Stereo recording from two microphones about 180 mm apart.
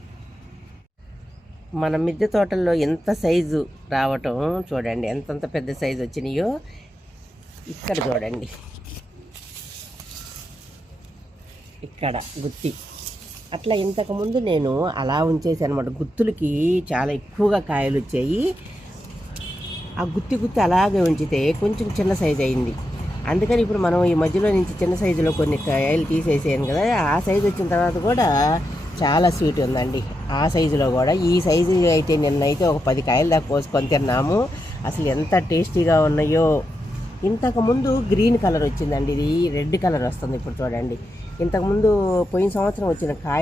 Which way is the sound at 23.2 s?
5° left (ahead or behind).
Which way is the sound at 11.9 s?
35° right (ahead or behind).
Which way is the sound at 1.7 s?
Centre (ahead or behind).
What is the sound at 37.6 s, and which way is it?
Speech, 20° left (ahead or behind).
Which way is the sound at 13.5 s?
30° right (ahead or behind).